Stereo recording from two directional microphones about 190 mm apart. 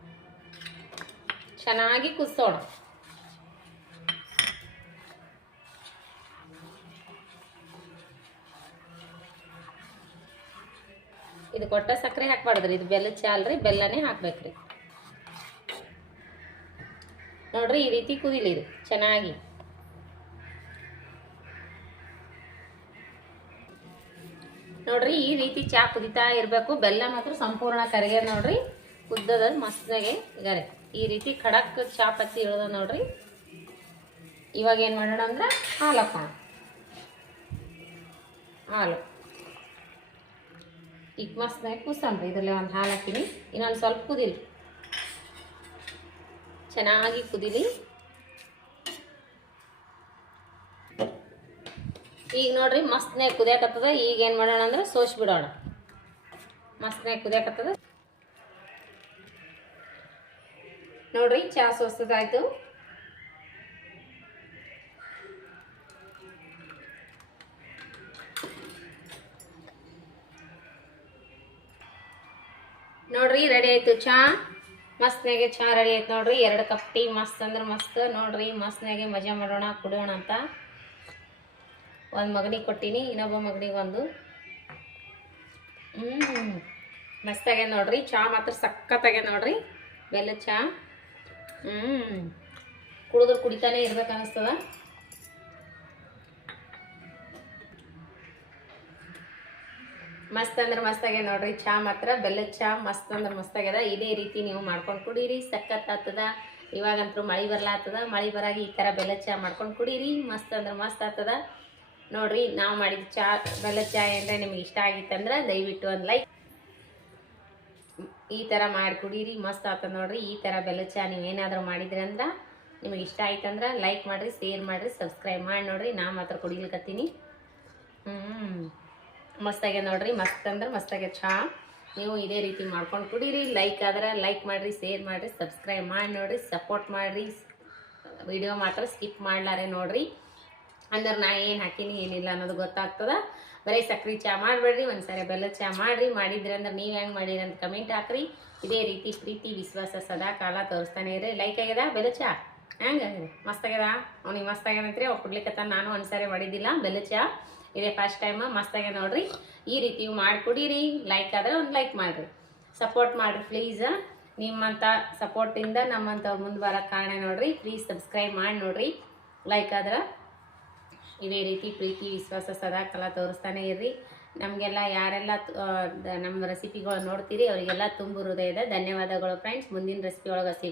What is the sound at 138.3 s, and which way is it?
A woman's voice, 15° left (ahead or behind).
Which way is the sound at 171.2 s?
20° left (ahead or behind).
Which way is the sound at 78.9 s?
50° left (ahead or behind).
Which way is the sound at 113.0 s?
15° left (ahead or behind).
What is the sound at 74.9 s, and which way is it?
A woman's voice, 45° left (ahead or behind).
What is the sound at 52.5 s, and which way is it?
A woman's voice, 25° right (ahead or behind).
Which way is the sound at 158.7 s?
15° left (ahead or behind).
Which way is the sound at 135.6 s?
15° left (ahead or behind).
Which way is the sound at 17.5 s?
25° right (ahead or behind).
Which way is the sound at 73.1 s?
55° left (ahead or behind).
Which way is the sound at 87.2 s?
45° left (ahead or behind).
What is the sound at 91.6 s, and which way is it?
Speech, 55° left (ahead or behind).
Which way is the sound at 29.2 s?
20° right (ahead or behind).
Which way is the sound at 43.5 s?
20° right (ahead or behind).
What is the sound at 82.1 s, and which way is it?
A woman's voice, 45° left (ahead or behind).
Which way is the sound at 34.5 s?
20° right (ahead or behind).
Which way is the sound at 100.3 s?
10° left (ahead or behind).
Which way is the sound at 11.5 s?
25° right (ahead or behind).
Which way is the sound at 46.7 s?
25° right (ahead or behind).